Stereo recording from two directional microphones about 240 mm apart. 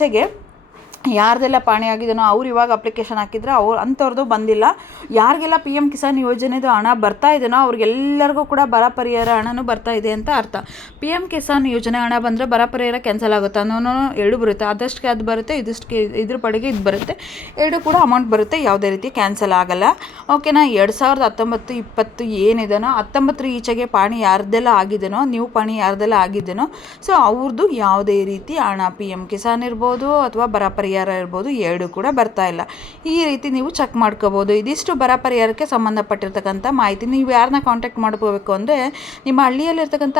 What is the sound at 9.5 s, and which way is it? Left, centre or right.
A woman's voice, centre.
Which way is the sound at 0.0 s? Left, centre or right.
Centre.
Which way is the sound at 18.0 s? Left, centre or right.
Centre.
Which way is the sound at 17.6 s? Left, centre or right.
Centre.